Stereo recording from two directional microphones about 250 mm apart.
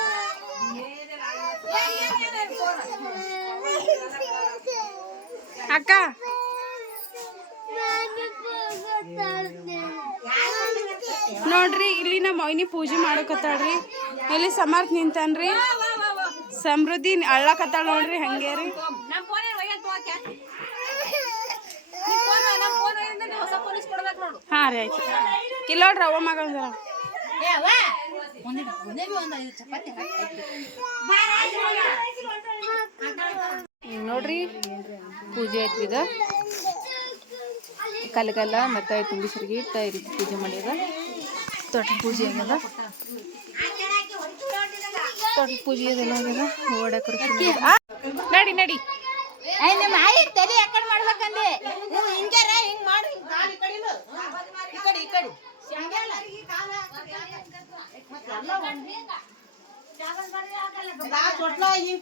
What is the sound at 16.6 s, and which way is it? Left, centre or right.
A woman's voice, centre.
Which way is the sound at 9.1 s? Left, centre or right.
Centre.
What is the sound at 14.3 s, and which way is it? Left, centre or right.
A woman's voice, centre.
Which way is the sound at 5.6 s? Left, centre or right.
Centre.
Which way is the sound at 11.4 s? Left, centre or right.
Centre.